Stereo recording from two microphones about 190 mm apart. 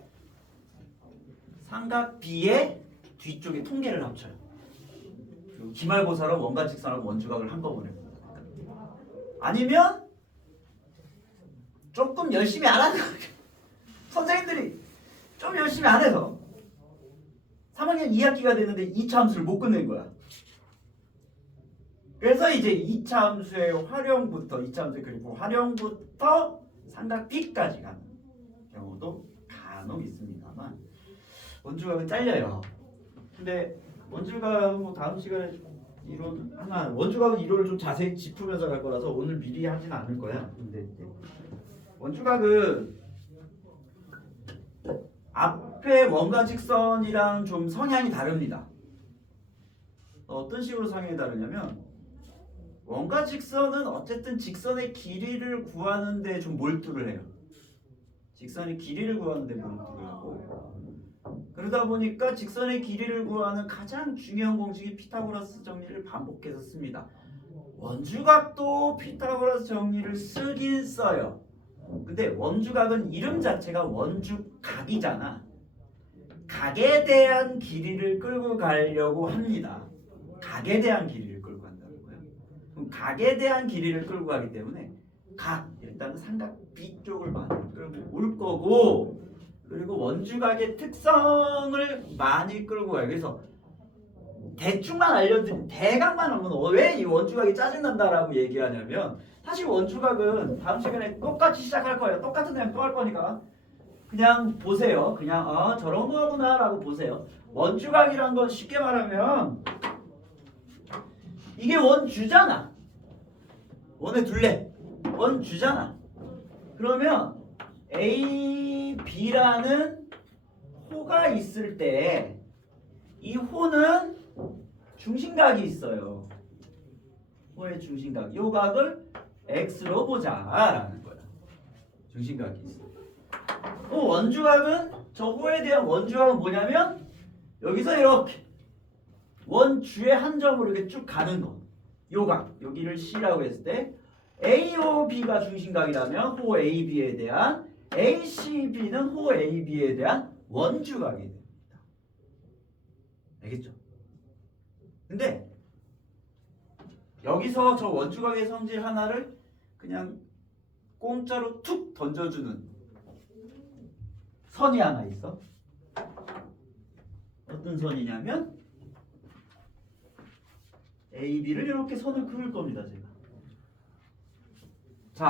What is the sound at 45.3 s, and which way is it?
Speech, 10° right (ahead or behind).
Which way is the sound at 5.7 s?
15° right (ahead or behind).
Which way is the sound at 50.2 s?
15° right (ahead or behind).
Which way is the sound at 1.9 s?
15° right (ahead or behind).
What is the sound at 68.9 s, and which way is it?
Music, 15° right (ahead or behind).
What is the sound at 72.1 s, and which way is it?
Music, 15° right (ahead or behind).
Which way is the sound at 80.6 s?
15° right (ahead or behind).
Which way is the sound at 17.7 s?
15° right (ahead or behind).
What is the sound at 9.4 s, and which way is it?
A man's voice, 15° right (ahead or behind).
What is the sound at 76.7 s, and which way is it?
Music, 15° right (ahead or behind).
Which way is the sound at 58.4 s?
15° right (ahead or behind).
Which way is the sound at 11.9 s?
15° right (ahead or behind).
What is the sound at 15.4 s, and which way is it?
A woman's voice, 15° right (ahead or behind).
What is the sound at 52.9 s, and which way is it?
Speech, 15° right (ahead or behind).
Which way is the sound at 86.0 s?
20° right (ahead or behind).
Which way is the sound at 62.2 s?
15° right (ahead or behind).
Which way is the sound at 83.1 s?
15° right (ahead or behind).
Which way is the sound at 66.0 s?
15° right (ahead or behind).